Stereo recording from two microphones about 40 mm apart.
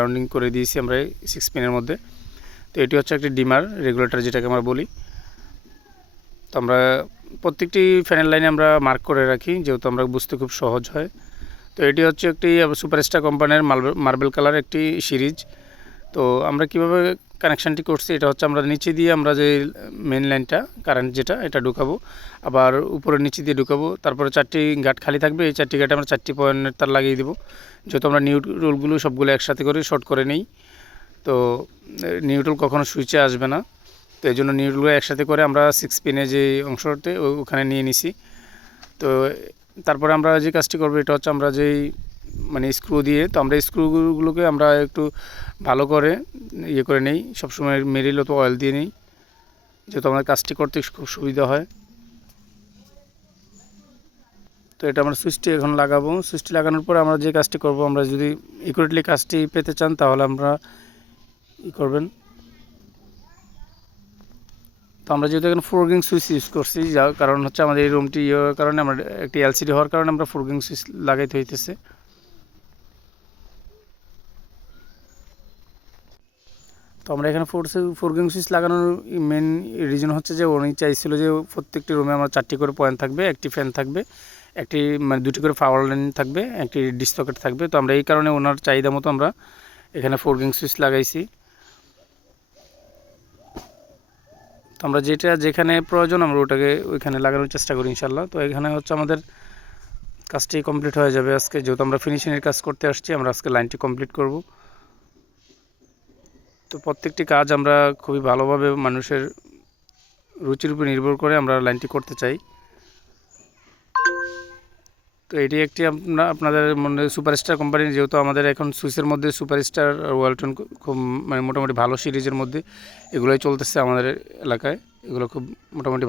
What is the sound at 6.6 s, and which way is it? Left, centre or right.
Speech, centre.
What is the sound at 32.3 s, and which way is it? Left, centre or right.
Speech, centre.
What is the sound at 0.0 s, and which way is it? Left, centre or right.
Speech, centre.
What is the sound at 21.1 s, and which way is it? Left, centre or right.
Speech, centre.